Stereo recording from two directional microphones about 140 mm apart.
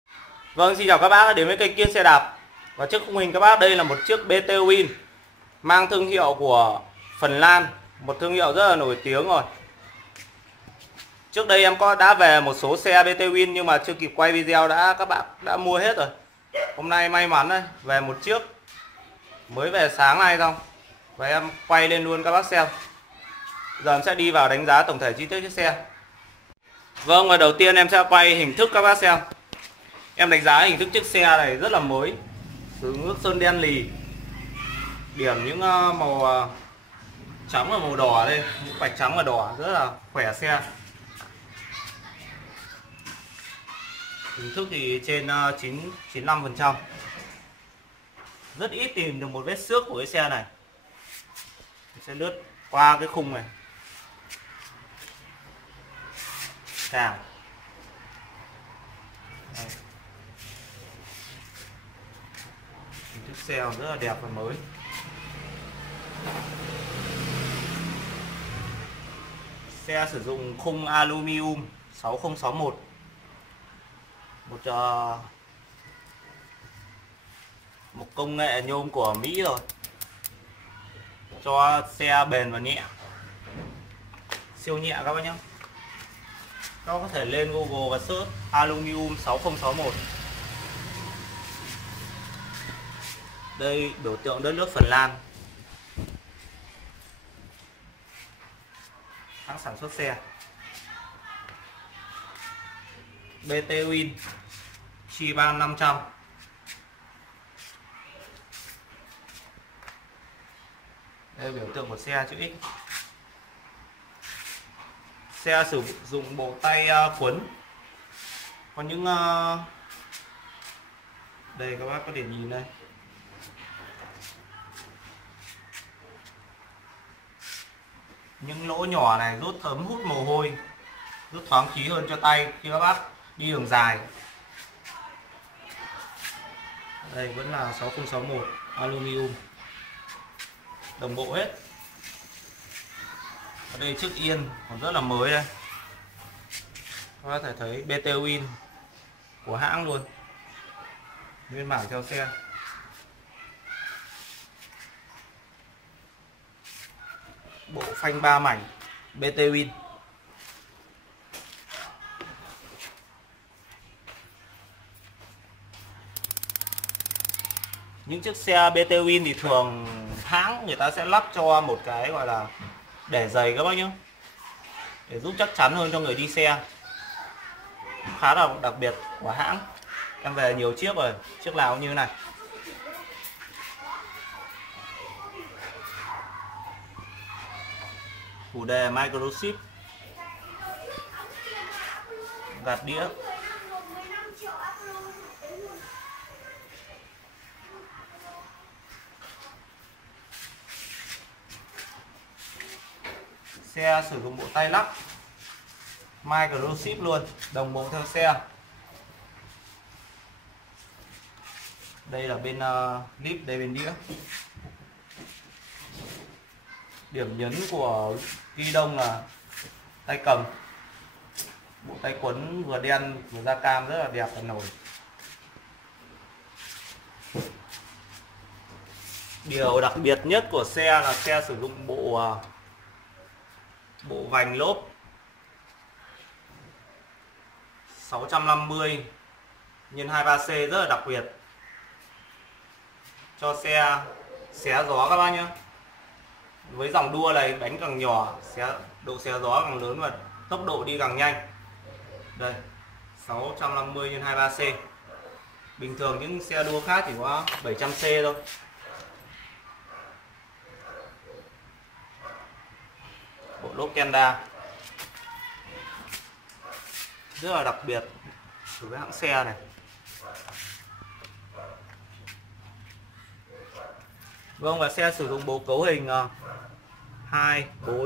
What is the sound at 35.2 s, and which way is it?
Speech, centre (ahead or behind).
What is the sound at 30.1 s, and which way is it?
Speech, 25° right (ahead or behind).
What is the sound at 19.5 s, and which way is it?
A man's voice, centre (ahead or behind).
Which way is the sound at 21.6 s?
Centre (ahead or behind).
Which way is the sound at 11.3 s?
Centre (ahead or behind).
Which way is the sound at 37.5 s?
Centre (ahead or behind).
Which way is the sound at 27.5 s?
5° right (ahead or behind).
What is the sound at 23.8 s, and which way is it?
Speech, centre (ahead or behind).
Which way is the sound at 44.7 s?
5° left (ahead or behind).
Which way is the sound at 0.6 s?
5° right (ahead or behind).